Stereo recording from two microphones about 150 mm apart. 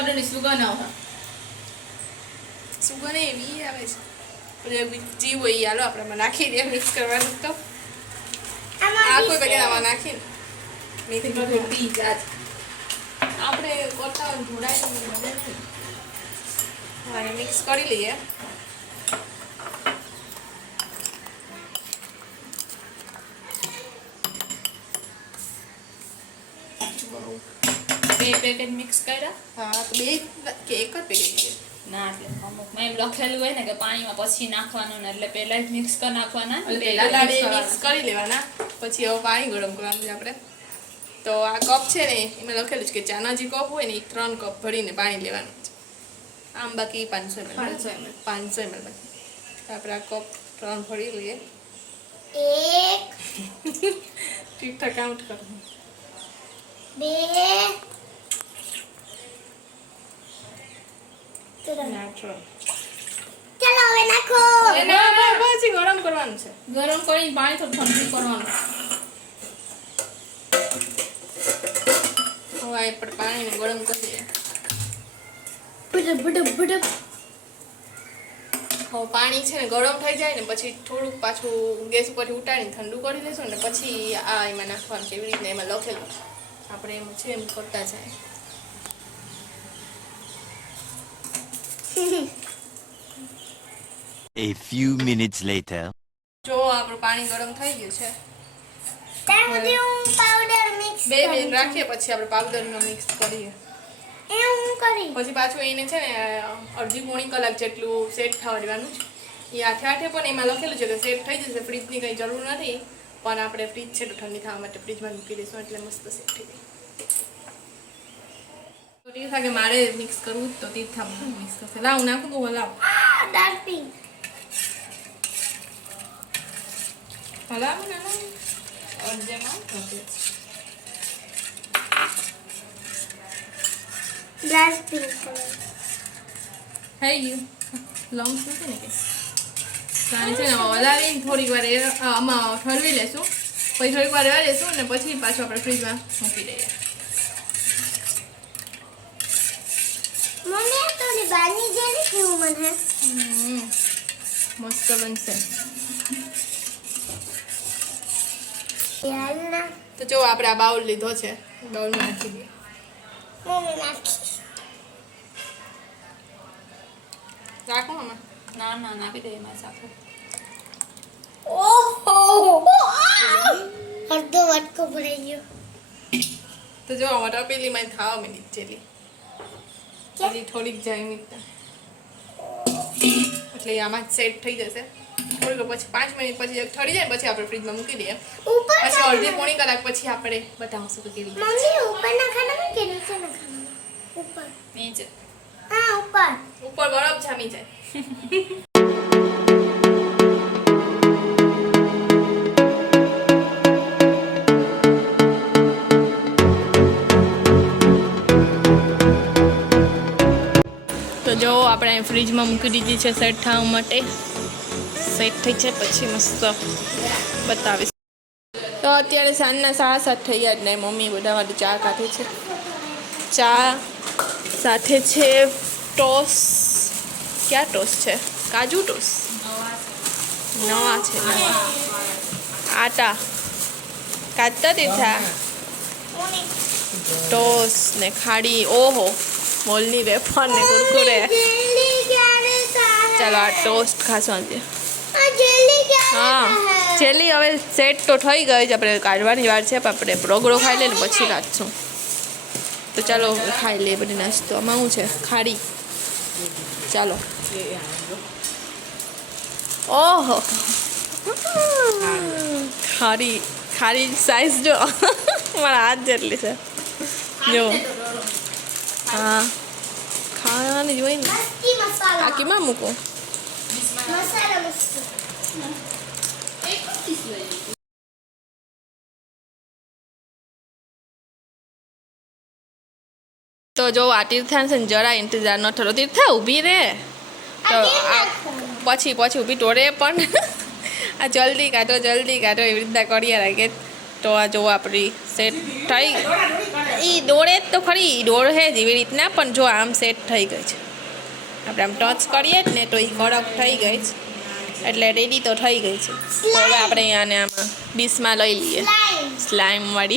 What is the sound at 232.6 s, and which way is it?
Speech, 5° left (ahead or behind).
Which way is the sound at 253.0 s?
5° right (ahead or behind).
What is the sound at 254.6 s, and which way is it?
Speech, 40° right (ahead or behind).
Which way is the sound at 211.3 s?
15° right (ahead or behind).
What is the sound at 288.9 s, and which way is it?
A woman's voice, centre (ahead or behind).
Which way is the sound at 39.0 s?
5° left (ahead or behind).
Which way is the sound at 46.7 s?
Centre (ahead or behind).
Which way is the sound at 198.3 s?
Centre (ahead or behind).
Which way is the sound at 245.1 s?
90° left.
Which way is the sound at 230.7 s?
5° left (ahead or behind).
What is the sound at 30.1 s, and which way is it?
A woman's voice, 10° left (ahead or behind).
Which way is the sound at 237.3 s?
10° right (ahead or behind).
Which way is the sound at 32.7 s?
45° right (ahead or behind).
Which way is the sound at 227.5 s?
Centre (ahead or behind).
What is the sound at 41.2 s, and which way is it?
Speech, 5° left (ahead or behind).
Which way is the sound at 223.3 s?
Centre (ahead or behind).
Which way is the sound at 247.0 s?
15° left (ahead or behind).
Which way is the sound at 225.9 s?
5° right (ahead or behind).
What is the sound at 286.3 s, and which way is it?
A woman's voice, centre (ahead or behind).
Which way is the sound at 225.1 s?
5° left (ahead or behind).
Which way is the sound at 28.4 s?
55° right (ahead or behind).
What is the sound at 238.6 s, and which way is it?
Speech, 10° right (ahead or behind).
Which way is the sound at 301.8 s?
10° right (ahead or behind).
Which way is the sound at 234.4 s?
Centre (ahead or behind).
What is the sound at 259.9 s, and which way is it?
Speech, 10° right (ahead or behind).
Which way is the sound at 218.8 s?
20° right (ahead or behind).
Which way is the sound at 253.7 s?
20° right (ahead or behind).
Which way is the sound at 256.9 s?
30° right (ahead or behind).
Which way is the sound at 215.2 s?
5° right (ahead or behind).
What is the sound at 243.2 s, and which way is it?
Speech, 5° right (ahead or behind).